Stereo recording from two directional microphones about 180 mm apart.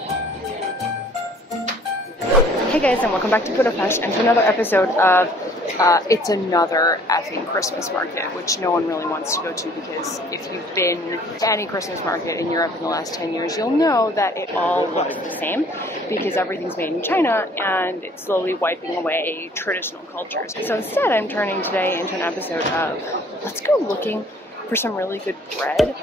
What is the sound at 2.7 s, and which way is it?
A woman's voice, 5° left (ahead or behind).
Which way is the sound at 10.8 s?
15° left (ahead or behind).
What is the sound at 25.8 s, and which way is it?
Speech, centre (ahead or behind).